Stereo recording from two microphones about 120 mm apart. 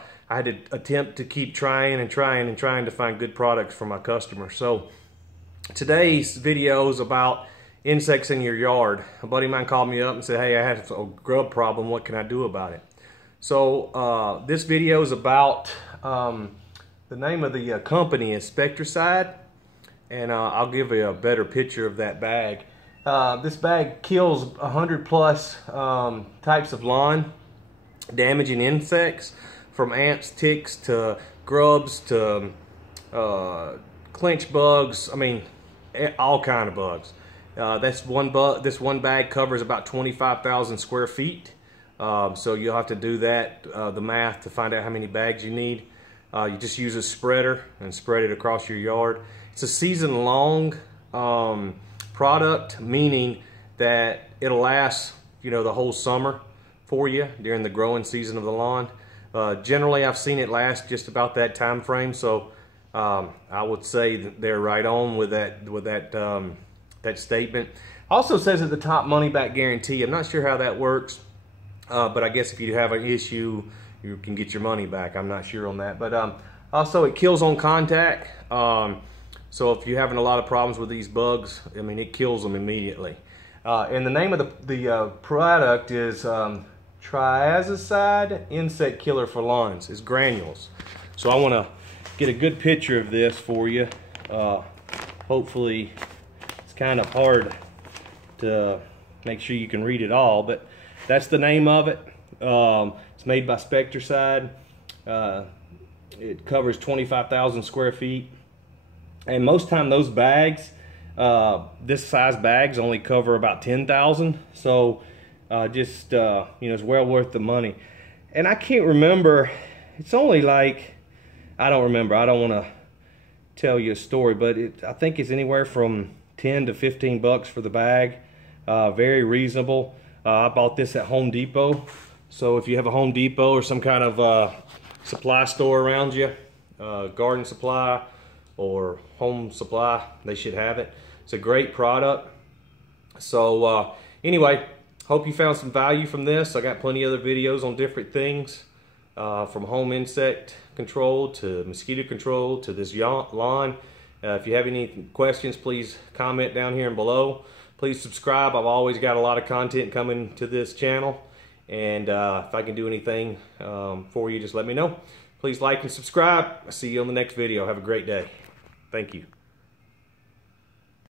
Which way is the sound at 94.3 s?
80° right.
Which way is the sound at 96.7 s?
90° right.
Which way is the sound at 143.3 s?
35° right (ahead or behind).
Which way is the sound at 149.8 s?
35° right (ahead or behind).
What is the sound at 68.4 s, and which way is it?
Speech, 15° right (ahead or behind).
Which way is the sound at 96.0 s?
5° left (ahead or behind).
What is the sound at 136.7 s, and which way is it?
Speech, 40° right (ahead or behind).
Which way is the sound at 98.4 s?
75° right (ahead or behind).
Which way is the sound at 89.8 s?
30° right (ahead or behind).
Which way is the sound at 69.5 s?
25° right (ahead or behind).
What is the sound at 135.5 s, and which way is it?
Speech, 60° right (ahead or behind).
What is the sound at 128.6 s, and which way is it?
Speech, 90° right.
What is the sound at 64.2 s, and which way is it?
Speech, 25° right (ahead or behind).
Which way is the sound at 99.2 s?
90° right.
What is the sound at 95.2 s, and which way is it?
Speech, 90° right.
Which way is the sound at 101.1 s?
90° right.